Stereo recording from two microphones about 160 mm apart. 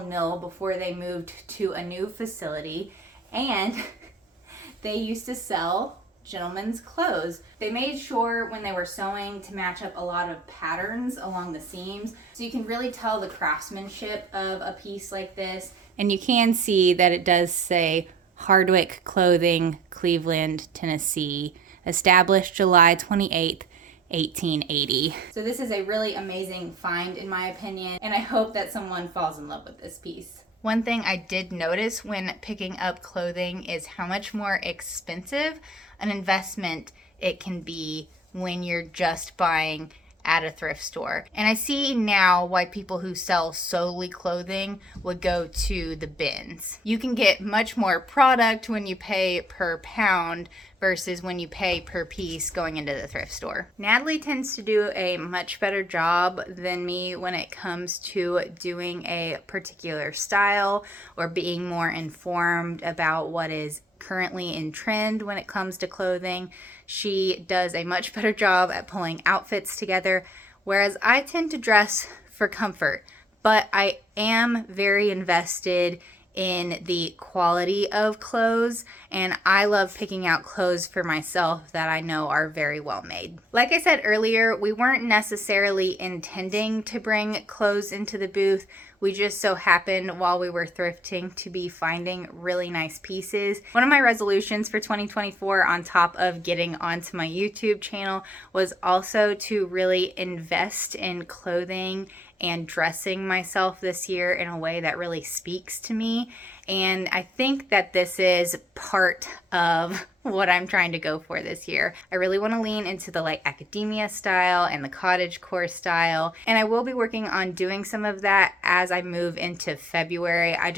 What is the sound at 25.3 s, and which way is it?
A woman's voice, 20° right (ahead or behind).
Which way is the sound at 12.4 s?
20° right (ahead or behind).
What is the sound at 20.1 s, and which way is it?
Speech, 55° right (ahead or behind).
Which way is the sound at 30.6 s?
5° right (ahead or behind).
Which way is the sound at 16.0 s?
50° right (ahead or behind).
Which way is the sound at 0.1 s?
15° right (ahead or behind).